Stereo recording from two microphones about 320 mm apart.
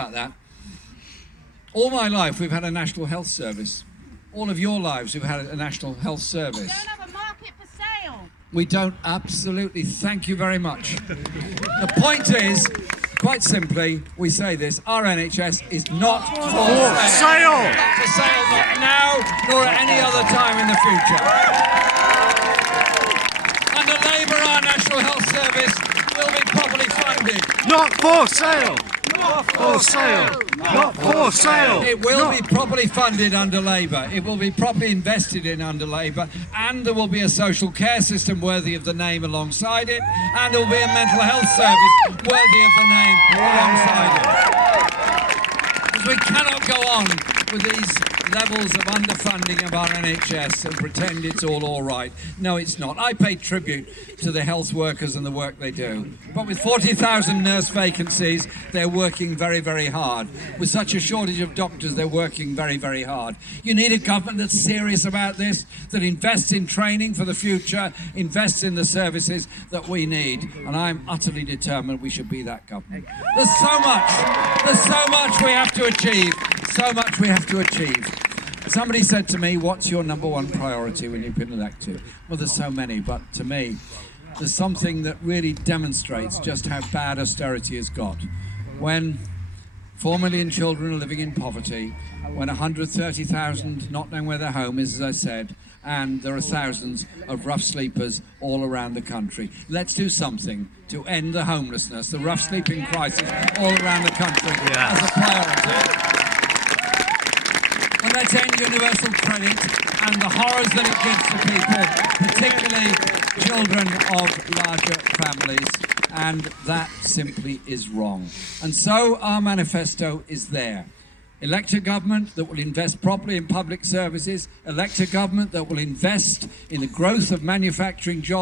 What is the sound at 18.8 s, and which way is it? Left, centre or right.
A man's voice, centre.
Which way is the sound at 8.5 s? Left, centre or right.
Centre.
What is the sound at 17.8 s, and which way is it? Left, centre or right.
Speech, right.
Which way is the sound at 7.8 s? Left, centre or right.
Centre.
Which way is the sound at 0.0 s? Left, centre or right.
Centre.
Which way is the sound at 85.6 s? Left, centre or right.
Centre.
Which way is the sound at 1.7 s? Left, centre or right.
Centre.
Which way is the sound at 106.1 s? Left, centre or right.
Centre.